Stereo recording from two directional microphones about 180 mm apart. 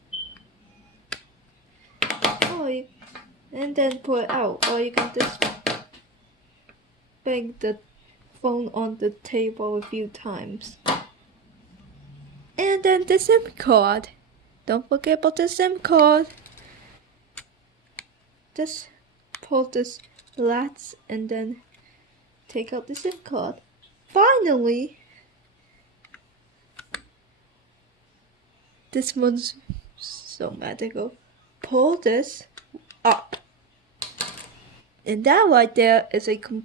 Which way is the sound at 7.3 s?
45° right (ahead or behind).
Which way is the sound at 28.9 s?
55° right (ahead or behind).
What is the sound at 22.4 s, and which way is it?
Speech, 45° right (ahead or behind).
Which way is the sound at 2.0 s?
5° left (ahead or behind).